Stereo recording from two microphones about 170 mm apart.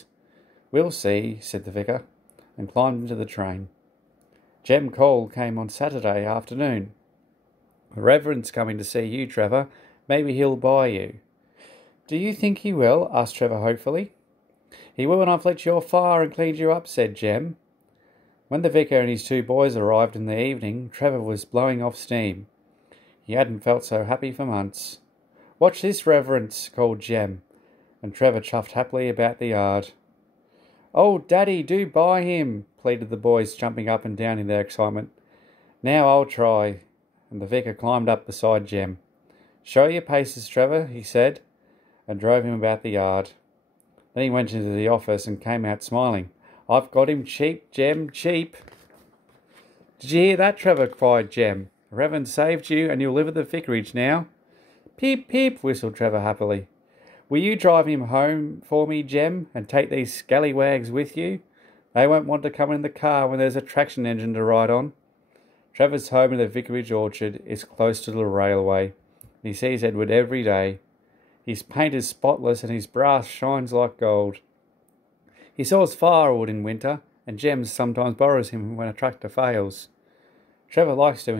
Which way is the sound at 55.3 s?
40° right (ahead or behind).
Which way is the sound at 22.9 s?
30° right (ahead or behind).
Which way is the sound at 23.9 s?
35° right (ahead or behind).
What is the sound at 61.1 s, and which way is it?
Speech, 45° right (ahead or behind).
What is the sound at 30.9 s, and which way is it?
Speech, 30° right (ahead or behind).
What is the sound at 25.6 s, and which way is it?
Speech, 35° right (ahead or behind).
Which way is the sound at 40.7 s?
35° right (ahead or behind).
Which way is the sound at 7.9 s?
45° right (ahead or behind).